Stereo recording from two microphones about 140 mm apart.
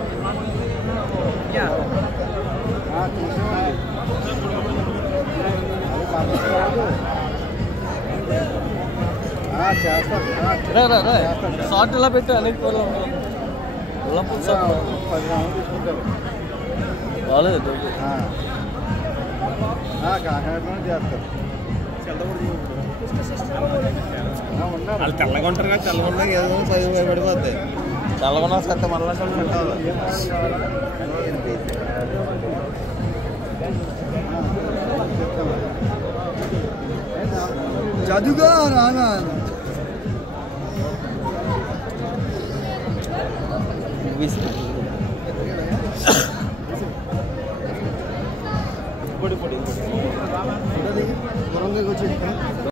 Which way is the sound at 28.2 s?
40° right (ahead or behind).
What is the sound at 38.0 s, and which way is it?
A man's voice, 10° right (ahead or behind).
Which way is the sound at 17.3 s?
40° left (ahead or behind).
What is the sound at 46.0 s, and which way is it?
Cough, 35° left (ahead or behind).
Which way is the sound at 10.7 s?
30° left (ahead or behind).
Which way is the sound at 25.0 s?
65° right (ahead or behind).